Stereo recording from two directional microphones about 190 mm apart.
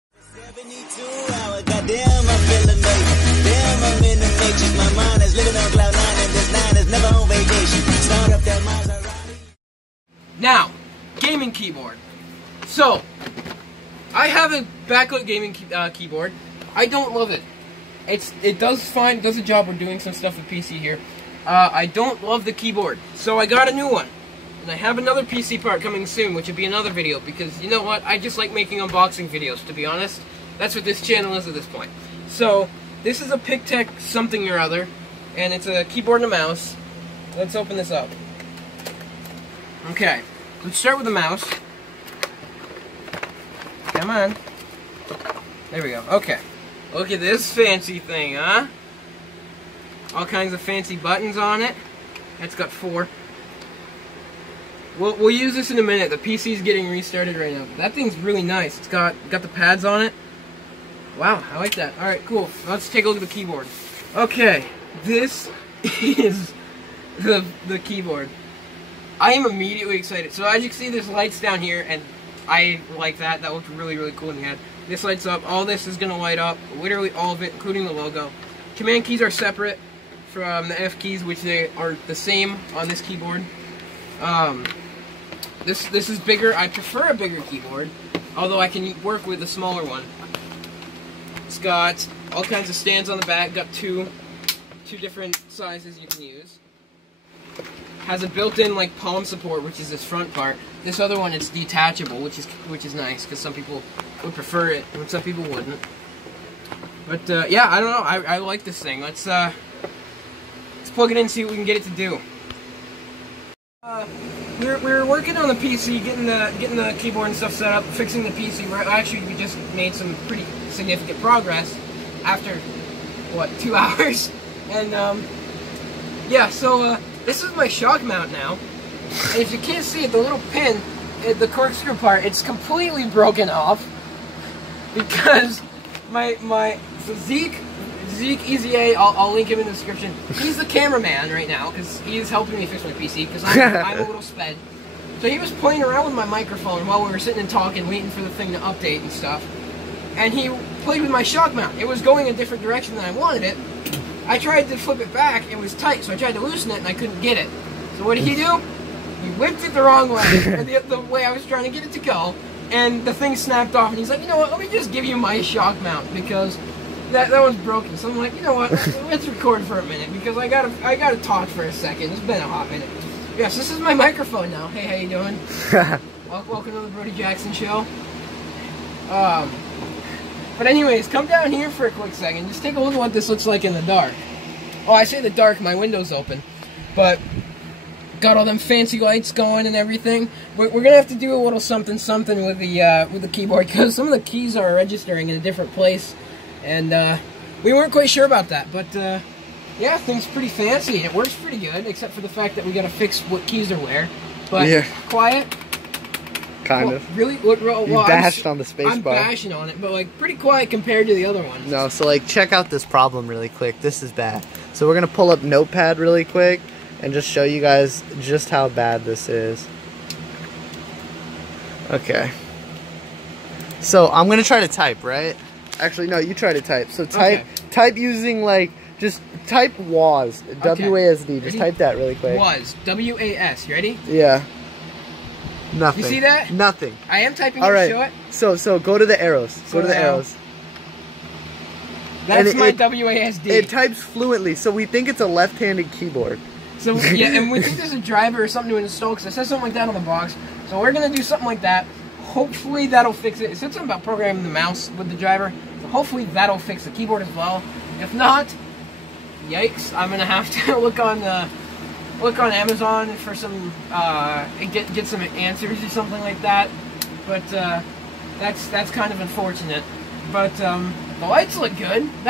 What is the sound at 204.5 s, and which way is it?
Speech, centre (ahead or behind).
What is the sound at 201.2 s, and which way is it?
Speech, 25° left (ahead or behind).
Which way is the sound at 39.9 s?
Centre (ahead or behind).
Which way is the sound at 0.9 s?
Centre (ahead or behind).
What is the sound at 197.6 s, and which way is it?
Speech, 55° left (ahead or behind).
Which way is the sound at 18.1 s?
35° left (ahead or behind).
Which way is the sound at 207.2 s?
25° left (ahead or behind).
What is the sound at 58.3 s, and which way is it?
Speech, centre (ahead or behind).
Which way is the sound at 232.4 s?
50° left (ahead or behind).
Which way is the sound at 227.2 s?
10° right (ahead or behind).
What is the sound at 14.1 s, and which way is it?
A man's voice, 5° right (ahead or behind).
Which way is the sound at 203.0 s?
30° left (ahead or behind).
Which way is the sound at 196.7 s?
45° left (ahead or behind).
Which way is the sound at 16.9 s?
15° left (ahead or behind).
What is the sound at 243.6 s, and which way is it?
Speech, 10° right (ahead or behind).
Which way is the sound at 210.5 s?
35° left (ahead or behind).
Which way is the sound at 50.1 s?
5° right (ahead or behind).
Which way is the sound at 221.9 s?
5° right (ahead or behind).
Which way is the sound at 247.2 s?
40° left (ahead or behind).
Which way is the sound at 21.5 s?
Centre (ahead or behind).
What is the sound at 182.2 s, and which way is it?
Speech, 10° left (ahead or behind).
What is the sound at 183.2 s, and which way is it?
Speech, 30° left (ahead or behind).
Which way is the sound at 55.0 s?
5° right (ahead or behind).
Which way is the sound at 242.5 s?
45° left (ahead or behind).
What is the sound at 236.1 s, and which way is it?
Speech, 45° left (ahead or behind).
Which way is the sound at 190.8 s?
40° left (ahead or behind).